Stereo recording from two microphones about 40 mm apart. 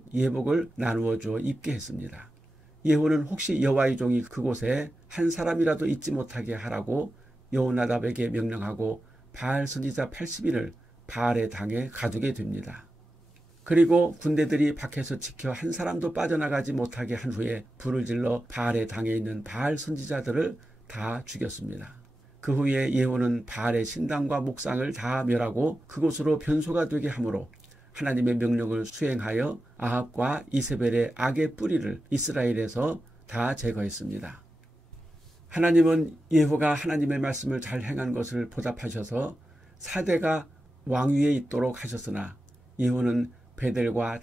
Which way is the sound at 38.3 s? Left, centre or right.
Centre.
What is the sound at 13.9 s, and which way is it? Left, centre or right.
Speech, right.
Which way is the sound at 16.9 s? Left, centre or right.
Right.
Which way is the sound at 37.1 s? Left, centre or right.
Right.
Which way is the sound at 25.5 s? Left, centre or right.
Right.